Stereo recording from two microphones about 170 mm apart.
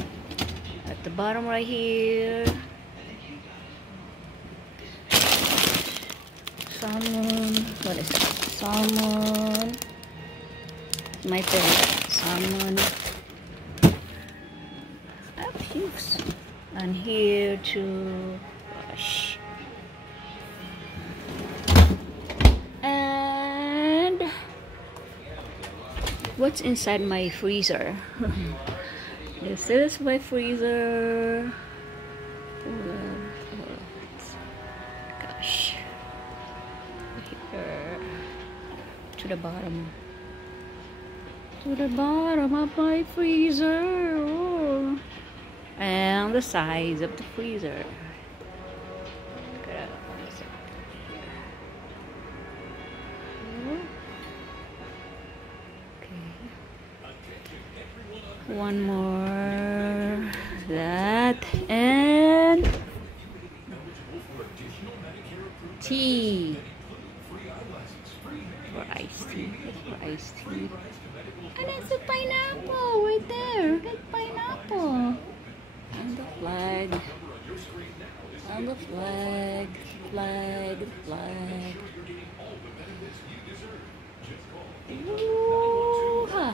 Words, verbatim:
at the bottom right here. Salmon. What is it? Salmon. My favorite. Salmon. I have heaps. And here too. Gosh. And what's inside my freezer? This is my freezer. Gosh. Here. To the bottom. To the bottom of my freezer. Oh. And the size of the freezer. Look at that. Okay. One more. That. And tea. For iced tea. For iced tea. And that's a pineapple right there. That's pineapple. And the flag. And the flag. Flag. Flag. Woo-ha.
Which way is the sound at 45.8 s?
5° left (ahead or behind).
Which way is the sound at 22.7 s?
25° left (ahead or behind).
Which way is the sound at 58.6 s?
5° right (ahead or behind).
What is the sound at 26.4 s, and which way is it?
Speech, centre (ahead or behind).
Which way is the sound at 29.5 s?
10° right (ahead or behind).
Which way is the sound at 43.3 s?
15° left (ahead or behind).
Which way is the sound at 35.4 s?
10° right (ahead or behind).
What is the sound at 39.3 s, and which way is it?
Speech, 5° left (ahead or behind).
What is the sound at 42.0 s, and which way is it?
Speech, 10° left (ahead or behind).